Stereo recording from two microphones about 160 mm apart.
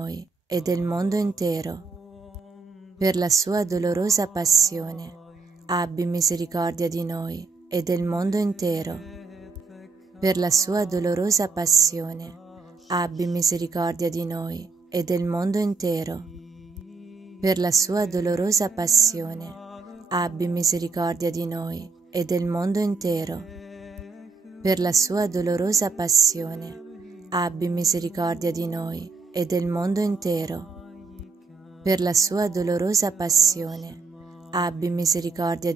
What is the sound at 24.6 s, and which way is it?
A woman's voice, 25° right (ahead or behind).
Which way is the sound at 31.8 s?
25° right (ahead or behind).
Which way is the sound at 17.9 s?
20° right (ahead or behind).